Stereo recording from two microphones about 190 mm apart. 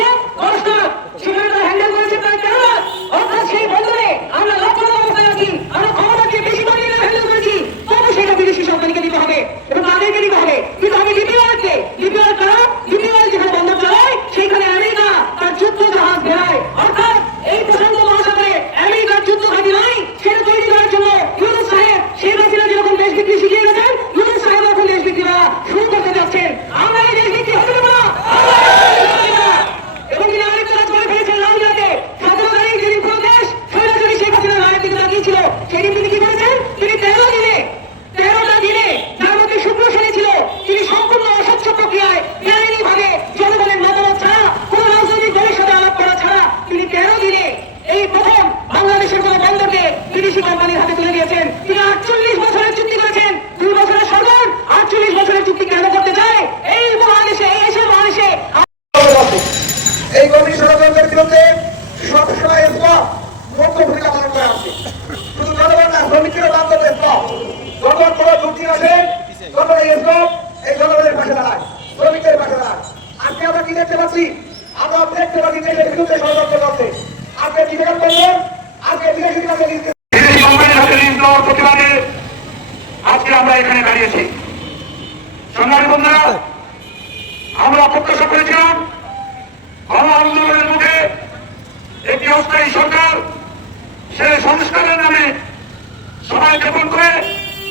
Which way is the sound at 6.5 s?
65° left (ahead or behind).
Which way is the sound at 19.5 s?
65° left (ahead or behind).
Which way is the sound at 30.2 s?
60° left (ahead or behind).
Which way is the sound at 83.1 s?
55° left (ahead or behind).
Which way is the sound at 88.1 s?
55° left (ahead or behind).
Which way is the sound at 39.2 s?
65° left (ahead or behind).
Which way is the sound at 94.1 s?
60° left (ahead or behind).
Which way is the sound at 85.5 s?
55° left (ahead or behind).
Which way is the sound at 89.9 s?
55° left (ahead or behind).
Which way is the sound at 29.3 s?
20° left (ahead or behind).